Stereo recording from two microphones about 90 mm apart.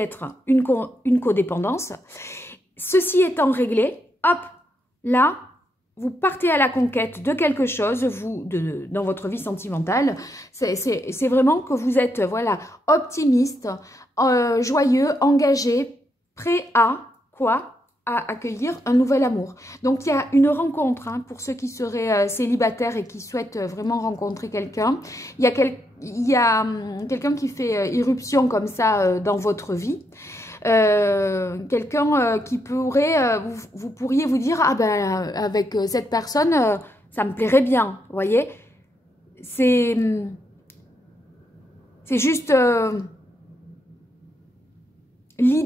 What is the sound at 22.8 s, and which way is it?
A woman's voice, 30° left (ahead or behind).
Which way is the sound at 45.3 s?
30° left (ahead or behind).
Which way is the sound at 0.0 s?
20° left (ahead or behind).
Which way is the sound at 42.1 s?
30° left (ahead or behind).